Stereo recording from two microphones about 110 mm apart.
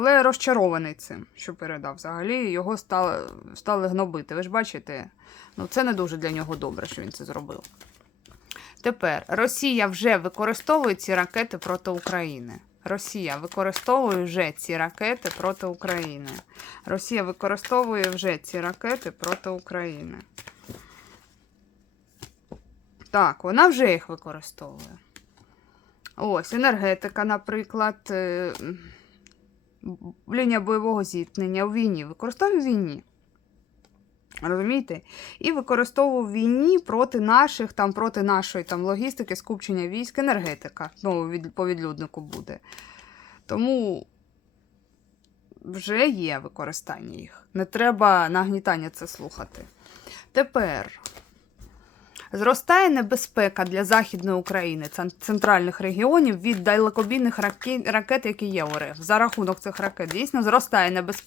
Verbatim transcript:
Але розчарований цим, що передав. Взагалі його стали, стали гнобити. Ви ж бачите, ну це не дуже для нього добре, що він це зробив. Тепер, Росія вже використовує ці ракети проти України. Росія використовує вже ці ракети проти України. Росія використовує вже ці ракети проти України. Так, вона вже їх використовує. Ось, енергетика, наприклад, лінія бойового зіткнення у війні. Використовує в війні. Розумієте? І використовував в війні проти наших, там, проти нашої там, логістики, скупчення військ, енергетика. Ну, від, по відлюднику буде. Тому вже є використання їх. Не треба нагнітання це слухати. Тепер. Зростає небезпека для Західної України, центральних регіонів від далекобійних ракет, які є у РФ. За рахунок цих ракет дійсно зростає небезпека.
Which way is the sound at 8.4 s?
Centre (ahead or behind).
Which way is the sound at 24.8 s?
25° left (ahead or behind).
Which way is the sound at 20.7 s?
20° left (ahead or behind).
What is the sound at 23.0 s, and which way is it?
Speech, 35° left (ahead or behind).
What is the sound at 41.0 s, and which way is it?
Speech, 35° left (ahead or behind).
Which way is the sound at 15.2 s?
15° left (ahead or behind).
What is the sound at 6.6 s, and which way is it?
Speech, 45° left (ahead or behind).